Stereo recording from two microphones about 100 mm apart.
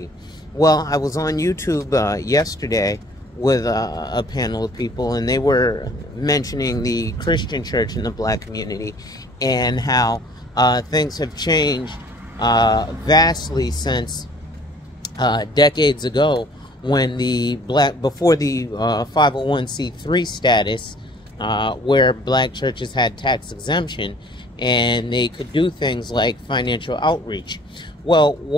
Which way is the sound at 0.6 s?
35° left (ahead or behind).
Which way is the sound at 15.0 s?
45° left (ahead or behind).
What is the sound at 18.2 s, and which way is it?
Speech, 35° left (ahead or behind).